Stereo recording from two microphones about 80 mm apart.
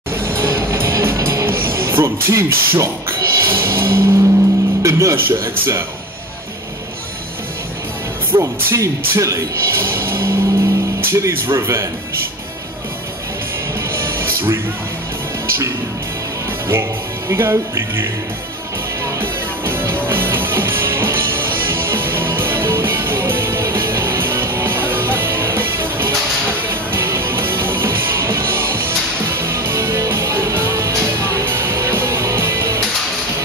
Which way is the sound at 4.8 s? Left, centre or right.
Right.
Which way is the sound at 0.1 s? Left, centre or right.
Right.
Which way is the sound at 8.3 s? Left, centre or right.
Right.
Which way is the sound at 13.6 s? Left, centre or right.
Right.